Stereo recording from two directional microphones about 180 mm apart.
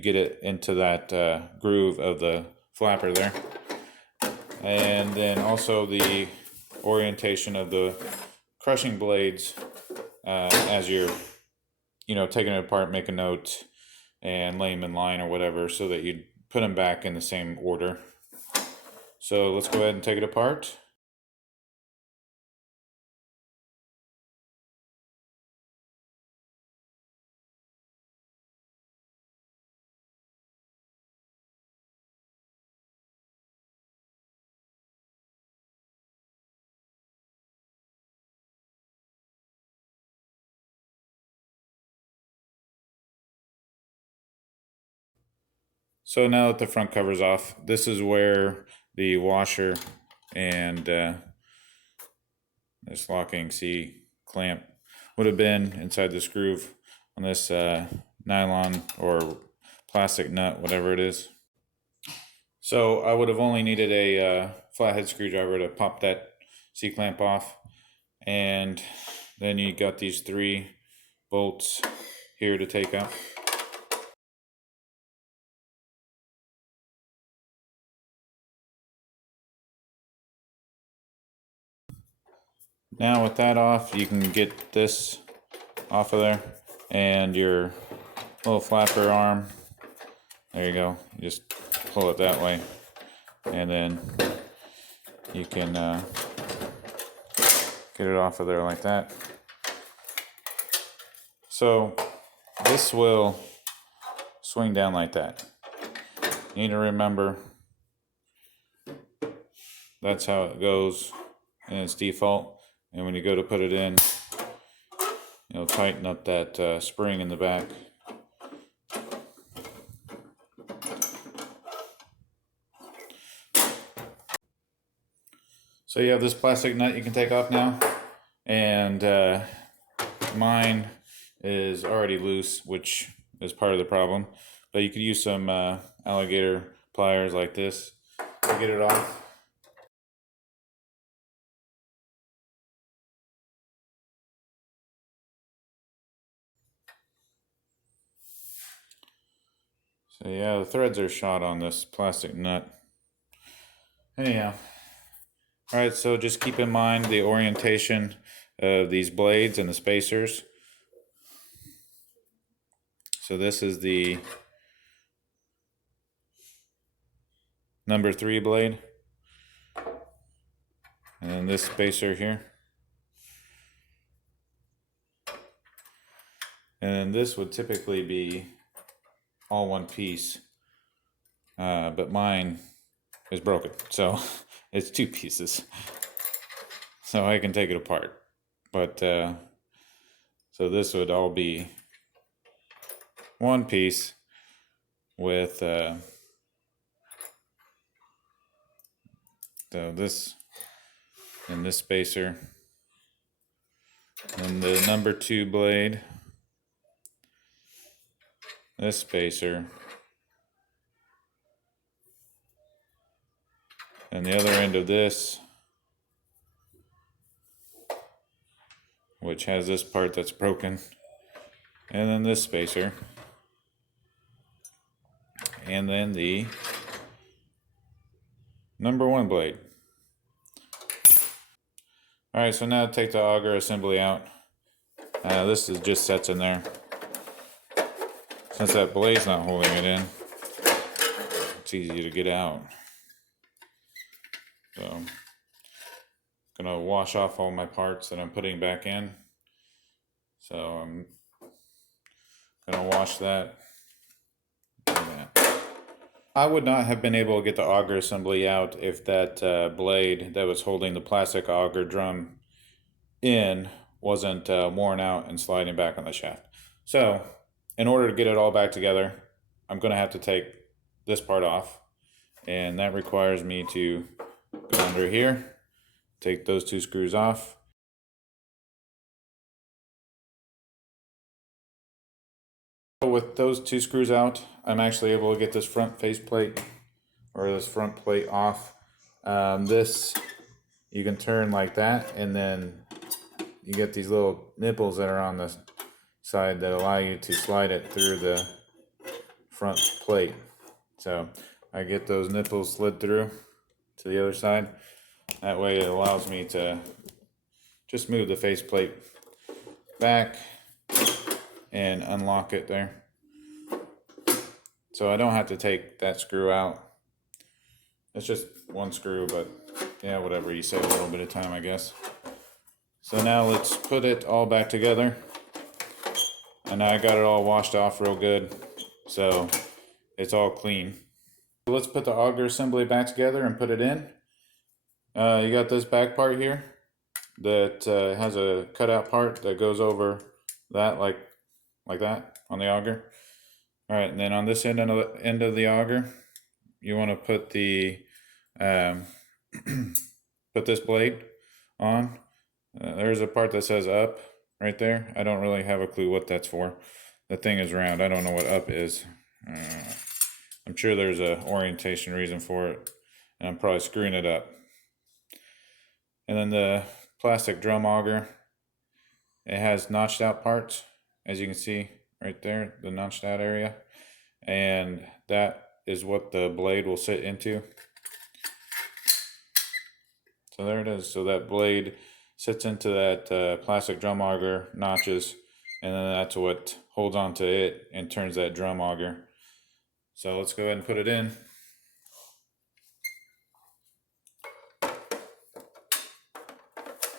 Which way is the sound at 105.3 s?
5° right (ahead or behind).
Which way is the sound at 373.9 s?
40° right (ahead or behind).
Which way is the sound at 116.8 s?
35° right (ahead or behind).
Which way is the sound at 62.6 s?
35° right (ahead or behind).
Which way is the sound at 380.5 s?
35° right (ahead or behind).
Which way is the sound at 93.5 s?
40° right (ahead or behind).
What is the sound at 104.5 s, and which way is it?
Speech, 30° right (ahead or behind).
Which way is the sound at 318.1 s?
40° right (ahead or behind).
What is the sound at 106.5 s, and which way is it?
Speech, 35° right (ahead or behind).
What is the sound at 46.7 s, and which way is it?
Speech, 45° right (ahead or behind).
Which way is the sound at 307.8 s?
55° right (ahead or behind).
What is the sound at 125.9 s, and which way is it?
Speech, 55° right (ahead or behind).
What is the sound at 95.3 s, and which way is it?
Speech, 35° right (ahead or behind).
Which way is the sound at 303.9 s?
15° right (ahead or behind).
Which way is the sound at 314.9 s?
45° right (ahead or behind).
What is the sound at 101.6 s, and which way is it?
Speech, 45° right (ahead or behind).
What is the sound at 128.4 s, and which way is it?
Speech, 55° right (ahead or behind).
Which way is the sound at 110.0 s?
40° right (ahead or behind).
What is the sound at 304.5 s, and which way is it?
Speech, 40° right (ahead or behind).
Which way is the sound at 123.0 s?
40° right (ahead or behind).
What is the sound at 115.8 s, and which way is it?
Speech, 40° right (ahead or behind).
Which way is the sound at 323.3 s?
40° right (ahead or behind).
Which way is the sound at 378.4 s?
20° right (ahead or behind).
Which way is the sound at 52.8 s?
40° right (ahead or behind).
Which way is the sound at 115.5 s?
40° right (ahead or behind).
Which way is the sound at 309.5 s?
50° right (ahead or behind).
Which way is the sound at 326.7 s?
40° right (ahead or behind).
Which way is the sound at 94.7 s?
40° right (ahead or behind).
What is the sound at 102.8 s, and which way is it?
Speech, 40° right (ahead or behind).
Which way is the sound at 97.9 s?
20° right (ahead or behind).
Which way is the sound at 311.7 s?
50° right (ahead or behind).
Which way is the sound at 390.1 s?
50° right (ahead or behind).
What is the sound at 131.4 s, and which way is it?
Speech, 45° right (ahead or behind).